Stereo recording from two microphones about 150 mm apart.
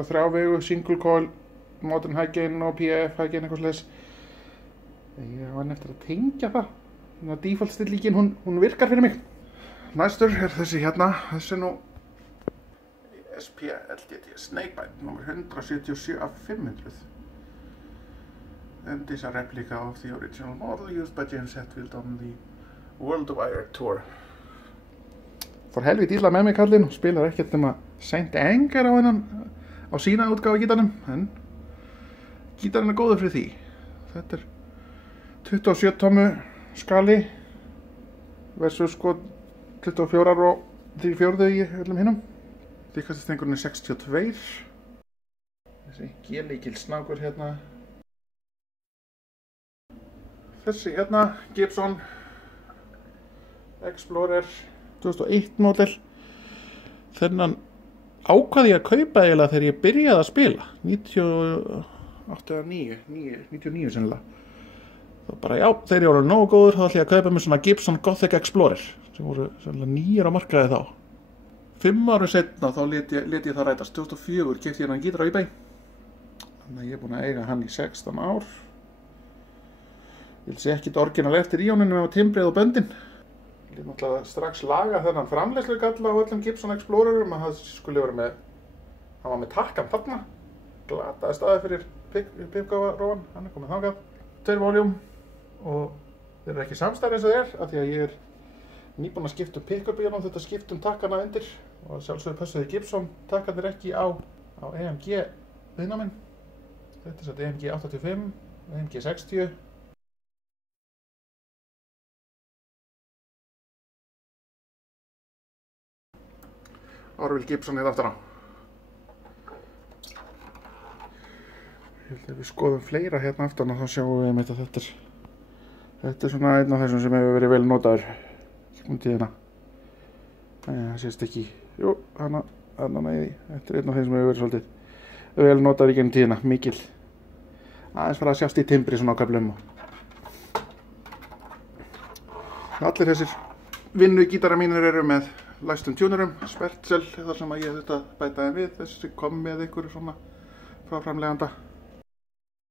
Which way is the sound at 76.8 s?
20° left (ahead or behind).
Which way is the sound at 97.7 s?
30° left (ahead or behind).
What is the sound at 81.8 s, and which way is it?
A man's voice, 35° left (ahead or behind).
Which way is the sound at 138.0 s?
20° left (ahead or behind).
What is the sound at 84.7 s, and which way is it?
A man's voice, 20° left (ahead or behind).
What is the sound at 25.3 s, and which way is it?
Speech, centre (ahead or behind).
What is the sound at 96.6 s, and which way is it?
Speech, 15° left (ahead or behind).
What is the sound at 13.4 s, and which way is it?
Speech, centre (ahead or behind).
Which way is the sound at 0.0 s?
10° right (ahead or behind).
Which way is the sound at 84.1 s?
10° left (ahead or behind).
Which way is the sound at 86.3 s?
15° left (ahead or behind).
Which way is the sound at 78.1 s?
30° left (ahead or behind).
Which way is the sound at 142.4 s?
20° left (ahead or behind).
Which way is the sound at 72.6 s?
25° left (ahead or behind).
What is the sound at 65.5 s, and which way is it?
A man's voice, 40° left (ahead or behind).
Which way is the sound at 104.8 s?
25° left (ahead or behind).